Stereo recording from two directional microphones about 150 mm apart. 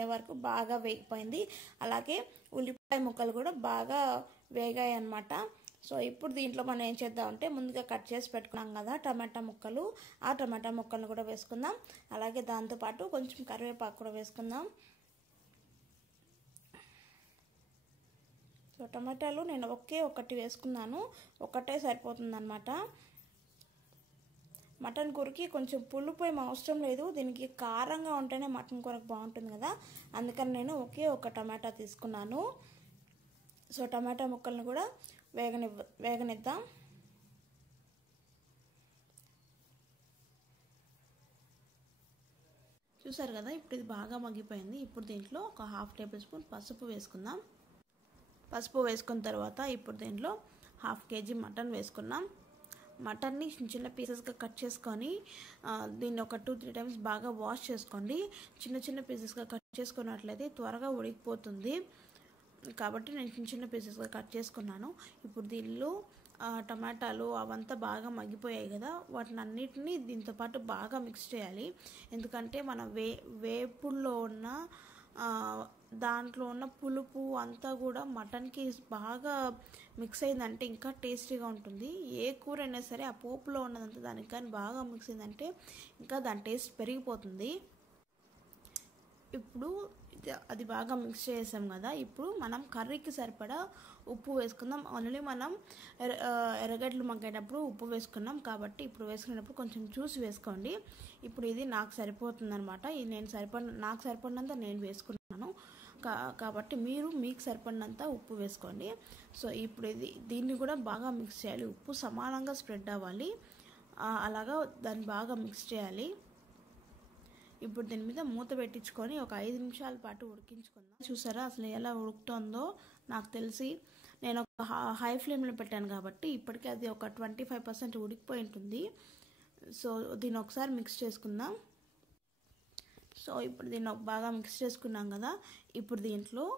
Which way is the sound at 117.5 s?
10° right (ahead or behind).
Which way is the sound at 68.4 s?
10° right (ahead or behind).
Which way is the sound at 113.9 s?
10° right (ahead or behind).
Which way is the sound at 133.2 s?
15° right (ahead or behind).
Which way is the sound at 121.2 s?
10° right (ahead or behind).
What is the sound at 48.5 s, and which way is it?
Speech, 10° right (ahead or behind).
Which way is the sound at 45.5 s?
25° right (ahead or behind).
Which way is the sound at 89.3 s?
10° right (ahead or behind).